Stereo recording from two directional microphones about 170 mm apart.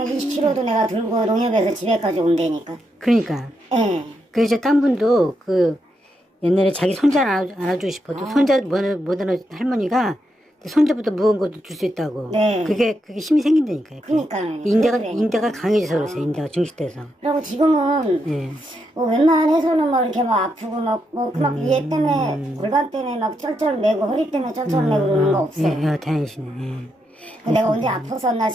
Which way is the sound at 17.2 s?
35° right (ahead or behind).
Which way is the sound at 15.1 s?
Centre (ahead or behind).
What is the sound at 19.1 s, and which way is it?
A woman's voice, 30° right (ahead or behind).